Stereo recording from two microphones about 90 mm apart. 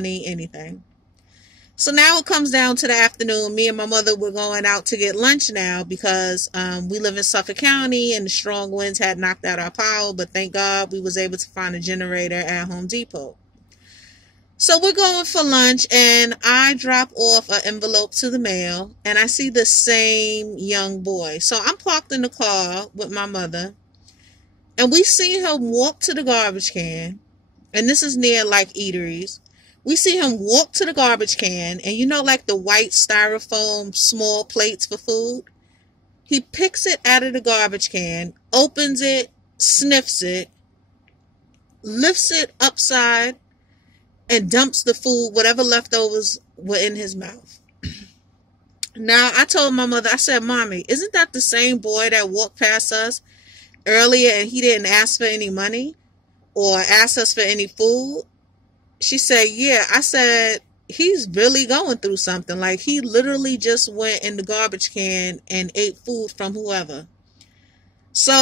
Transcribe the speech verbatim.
need anything. So now it comes down to the afternoon. Me and my mother were going out to get lunch now because um, we live in Suffolk County and the strong winds had knocked out our power. But thank God we was able to find a generator at Home Depot. So we're going for lunch and I drop off an envelope to the mail and I see the same young boy. So I'm parked in the car with my mother and we see him walk to the garbage can. And this is near like eateries. We see him walk to the garbage can and you know like the white styrofoam small plates for food? He picks it out of the garbage can, opens it, sniffs it, lifts it upside, and dumps the food, whatever leftovers were in his mouth. Now, I told my mother, I said, Mommy, isn't that the same boy that walked past us earlier and he didn't ask for any money or ask us for any food? She said, yeah. I said, he's really going through something. Like, he literally just went in the garbage can and ate food from whoever. So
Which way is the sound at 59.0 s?
40° left (ahead or behind).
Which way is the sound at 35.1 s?
15° right (ahead or behind).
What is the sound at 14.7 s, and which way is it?
Speech, 40° left (ahead or behind).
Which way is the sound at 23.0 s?
60° left (ahead or behind).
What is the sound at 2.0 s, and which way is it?
Speech, 50° left (ahead or behind).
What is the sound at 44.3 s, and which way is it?
Speech, 50° left (ahead or behind).